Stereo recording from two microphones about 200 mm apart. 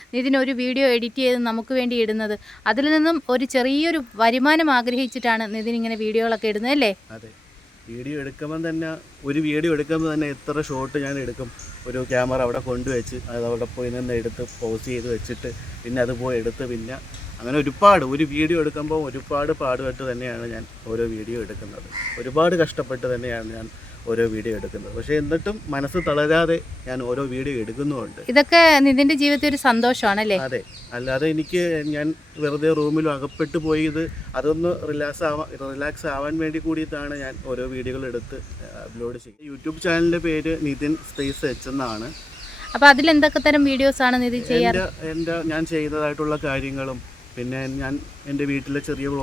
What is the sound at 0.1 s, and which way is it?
Speech, centre (ahead or behind).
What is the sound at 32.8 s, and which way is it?
Speech, centre (ahead or behind).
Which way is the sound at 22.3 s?
10° left (ahead or behind).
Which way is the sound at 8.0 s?
5° left (ahead or behind).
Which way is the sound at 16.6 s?
5° left (ahead or behind).